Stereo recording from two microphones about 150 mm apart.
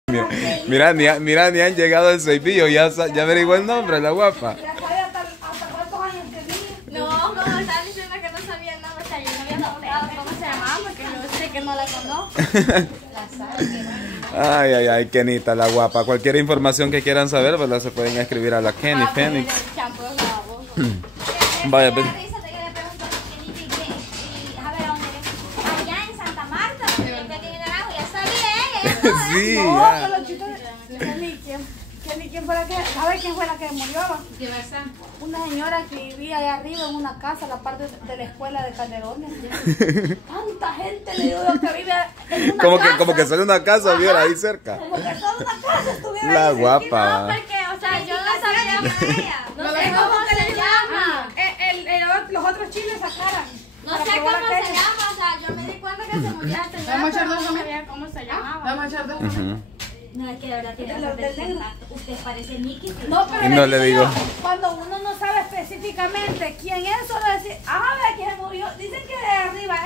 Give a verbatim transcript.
Mira, ni, mira, ni han llegado al Seipillo, ya, ya averiguó el nombre, la guapa. No, como estaba diciendo que no sabía nada, o sea, yo no había notado cómo se llamaba, porque yo sé que no la conozco. Ay, ay, ay, Kenita, la guapa. Cualquier información que quieran saber, ¿verdad? Se pueden escribir a la Kenny ah, Phoenix. Vaya, pues. Sí, no, pero chicos, ¿quién fue la que, ¿sabe quién fue la que murió? ¿Qué pasa? Una señora que vivía allá arriba en una casa, la parte de la escuela de Calderones. Tanta gente le digo que vive en una como casa. Que, como que solo una casa viviera ahí cerca. Como que solo una casa estuviera la ahí. La guapa. No, porque, o sea, yo no sabía ella. No, no sé cómo se le llama. El, el, el, los otros chiles sacaran. No sé cómo se llama, o sea, yo me di cuenta que se murió esta señora, vamos a echar dos, no sabía cómo se llamaba. Vamos a echar dos. No, es que de verdad tiene que ser usted parece Nicky. No, pero no le digo. Cuando uno no sabe específicamente quién es, solo decir, ah, ¿quién murió? Dicen que de arriba.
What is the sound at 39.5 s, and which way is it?
Speech, 15° right (ahead or behind).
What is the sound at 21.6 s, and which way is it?
Speech, 15° right (ahead or behind).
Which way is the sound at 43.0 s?
20° right (ahead or behind).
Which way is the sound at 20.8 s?
25° right (ahead or behind).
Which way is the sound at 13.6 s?
20° right (ahead or behind).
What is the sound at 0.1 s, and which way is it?
Speech, centre (ahead or behind).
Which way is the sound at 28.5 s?
10° right (ahead or behind).